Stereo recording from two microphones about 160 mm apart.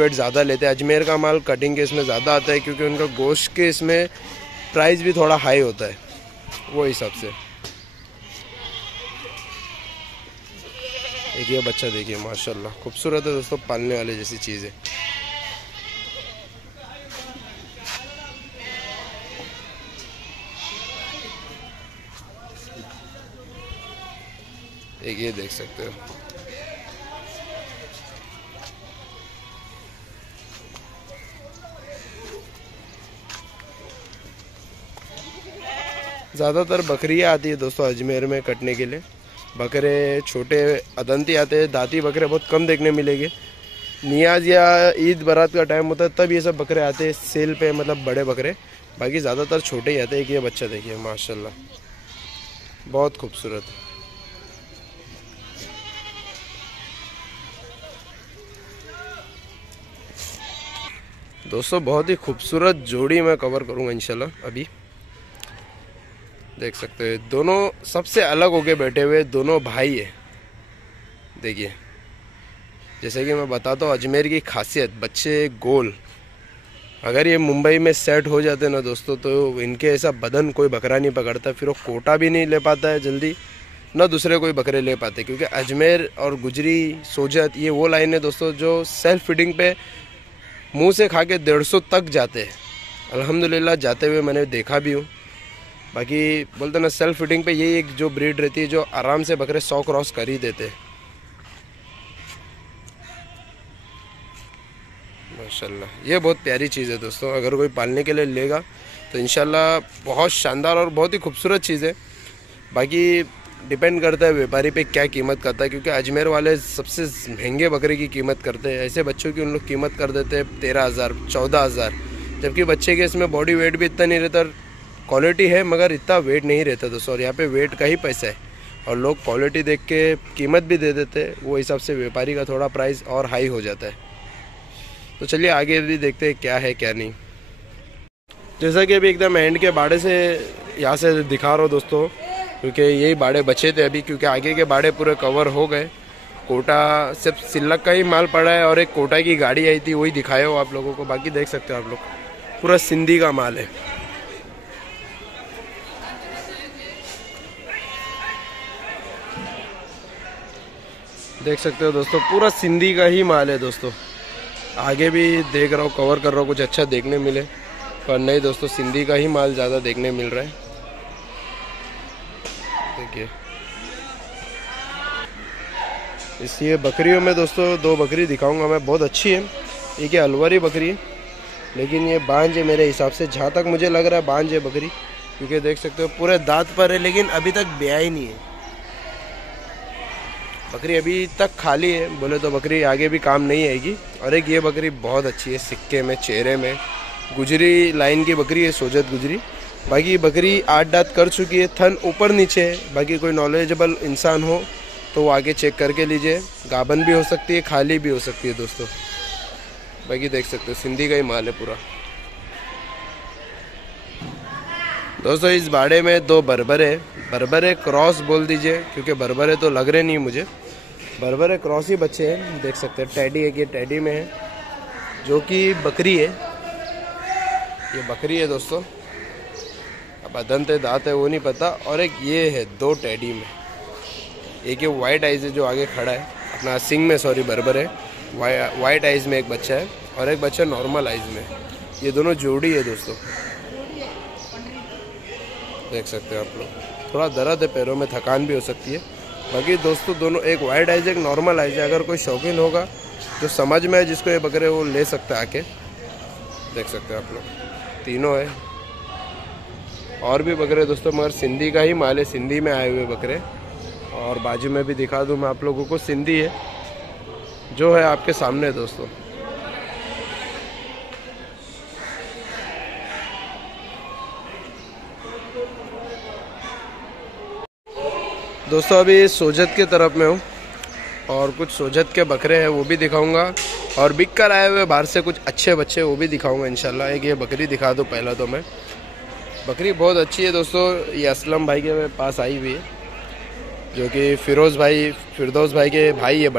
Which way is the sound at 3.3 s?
15° left (ahead or behind).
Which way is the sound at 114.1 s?
5° left (ahead or behind).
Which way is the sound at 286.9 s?
5° left (ahead or behind).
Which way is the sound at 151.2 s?
15° left (ahead or behind).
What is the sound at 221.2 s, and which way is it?
Speech, 20° right (ahead or behind).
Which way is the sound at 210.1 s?
10° left (ahead or behind).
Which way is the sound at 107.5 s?
Centre (ahead or behind).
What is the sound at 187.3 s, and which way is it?
Speech, centre (ahead or behind).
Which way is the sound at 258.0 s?
10° left (ahead or behind).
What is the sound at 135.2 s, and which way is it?
Speech, 10° left (ahead or behind).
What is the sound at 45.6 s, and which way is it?
Speech, 20° left (ahead or behind).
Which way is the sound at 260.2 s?
Centre (ahead or behind).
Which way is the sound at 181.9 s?
20° left (ahead or behind).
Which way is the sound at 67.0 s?
10° left (ahead or behind).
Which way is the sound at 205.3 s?
15° left (ahead or behind).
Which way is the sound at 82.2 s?
10° left (ahead or behind).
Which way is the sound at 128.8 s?
5° right (ahead or behind).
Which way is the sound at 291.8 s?
15° left (ahead or behind).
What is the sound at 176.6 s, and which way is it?
Speech, 10° left (ahead or behind).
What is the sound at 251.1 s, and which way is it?
A man's voice, 15° left (ahead or behind).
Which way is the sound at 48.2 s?
10° left (ahead or behind).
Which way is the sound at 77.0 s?
10° left (ahead or behind).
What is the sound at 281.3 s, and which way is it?
Speech, 5° left (ahead or behind).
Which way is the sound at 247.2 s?
10° left (ahead or behind).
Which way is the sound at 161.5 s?
5° left (ahead or behind).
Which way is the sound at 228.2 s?
5° left (ahead or behind).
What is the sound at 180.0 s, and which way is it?
Speech, 5° right (ahead or behind).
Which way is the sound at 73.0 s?
20° left (ahead or behind).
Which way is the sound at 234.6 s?
10° left (ahead or behind).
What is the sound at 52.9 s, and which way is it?
Speech, centre (ahead or behind).